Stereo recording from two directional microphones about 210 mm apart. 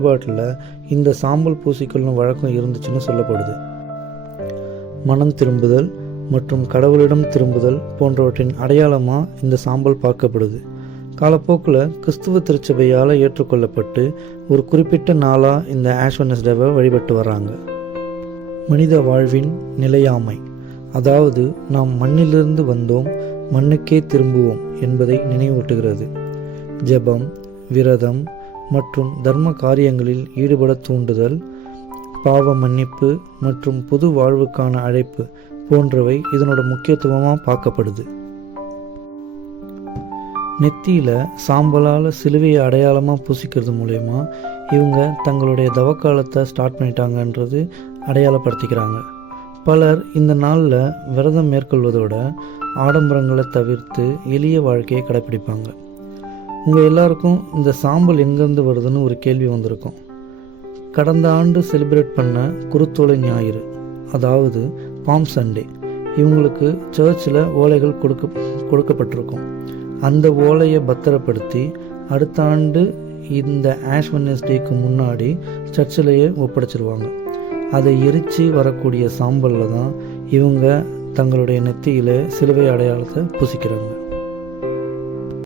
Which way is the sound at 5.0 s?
25° right (ahead or behind).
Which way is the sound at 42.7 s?
40° right (ahead or behind).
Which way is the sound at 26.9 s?
40° right (ahead or behind).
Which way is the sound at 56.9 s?
40° right (ahead or behind).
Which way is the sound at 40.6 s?
40° right (ahead or behind).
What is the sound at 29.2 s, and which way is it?
A man's voice, 40° right (ahead or behind).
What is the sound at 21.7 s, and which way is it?
Speech, 40° right (ahead or behind).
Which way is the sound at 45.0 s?
35° right (ahead or behind).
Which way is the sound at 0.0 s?
30° right (ahead or behind).